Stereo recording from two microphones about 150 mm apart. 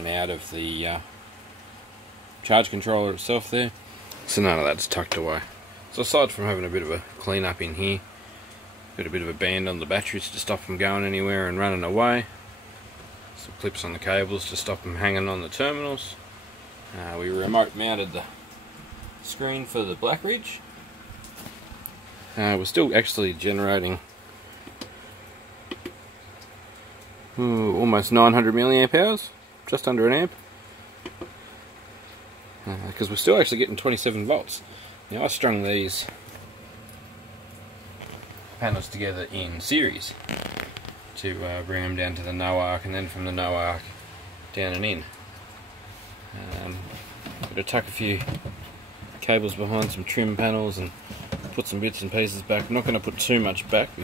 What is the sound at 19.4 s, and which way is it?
Speech, 60° right (ahead or behind).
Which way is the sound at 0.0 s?
35° right (ahead or behind).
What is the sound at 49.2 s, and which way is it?
Speech, 50° right (ahead or behind).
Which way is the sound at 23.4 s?
30° right (ahead or behind).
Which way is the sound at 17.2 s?
30° right (ahead or behind).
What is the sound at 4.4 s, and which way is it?
Speech, 10° right (ahead or behind).